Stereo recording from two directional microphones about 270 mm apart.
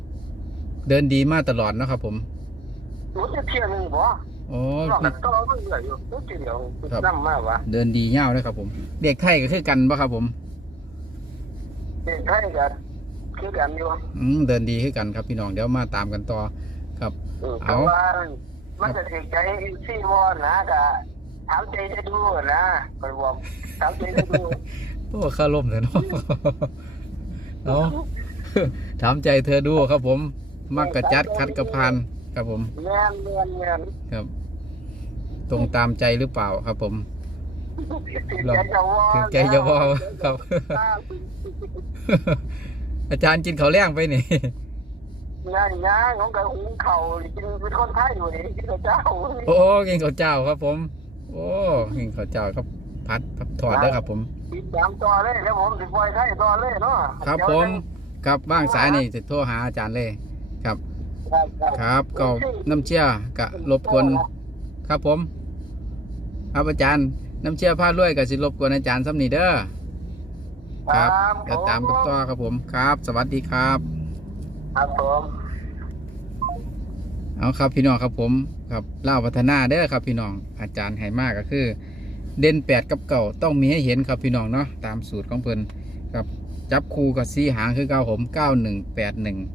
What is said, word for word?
เดินดีมากตลอดนะครับผมรถจะเที่ยวนึงบ่โอ้ก็ต้องเหนื่อยอยู่รถเดียวนั่งมากวะเดินดีเง่าเลยครับผมเด็กไทยก็คือกันป่ะครับผมเด็กไทยกันคือกันอยู่อืมเดินดีคือกันครับพี่น้องเดี๋ยวมาตามกันต่อครับเอามันจะถึงใจซีวอนนะกะถามใจจะดูนะคอยบอกถามใจจะดูโอ้ข้าล่มเลยเนาะเอาถามใจเธอดูครับผมมักกระจัดคัดกระพานครับผมแม่นแม่นแม่นครับตรงตามใจหรือเปล่าครับผมเราถึงใจจะวอครับอาจารย์กินข้าวแล้งไปนี่ง่ายง่ายของการหุงข้าวกินเป็นคนไทยอยู่นี่กินข้าวเจ้าโอ้กินข้าวเจ้าครับผมโอ้กินข้าวเจ้าครับพัดพัดถอดได้ครับผมสามต่อเลยครับผมถึงไฟไทยต่อเลยเนาะครับผมครับว่างสายนี่จะโทรหาอาจารย์เลยครับครับก็น้ำเชี่ยกะรบกวนครับผมครับอาจารย์น้ำเชี่ยผ้าลวยกับสิรบกวนอาจารย์ซ้ำนี่เด้อครับจะตามกันต่อครับผมครับสวัสดีครับครับผมเอาครับพี่น้องครับผมครับเล่าพัฒนาเด้อครับพี่น้องอาจารย์ไหมากก็คือเด่นแปดกับเก่าต้องมีให้เห็นครับพี่น้องเนาะตามสูตรของเพิ่นครับจับคู่กับสี่หางคือเก้าผมเก้าหนึ่งแปดหนึ่ง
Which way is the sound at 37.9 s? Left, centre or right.
Right.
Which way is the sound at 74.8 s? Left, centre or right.
Centre.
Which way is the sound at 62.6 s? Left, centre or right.
Centre.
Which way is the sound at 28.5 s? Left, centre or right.
Centre.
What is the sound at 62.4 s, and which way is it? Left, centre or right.
Speech, right.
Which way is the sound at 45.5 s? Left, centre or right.
Centre.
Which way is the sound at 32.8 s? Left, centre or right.
Right.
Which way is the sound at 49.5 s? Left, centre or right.
Centre.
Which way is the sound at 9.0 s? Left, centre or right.
Centre.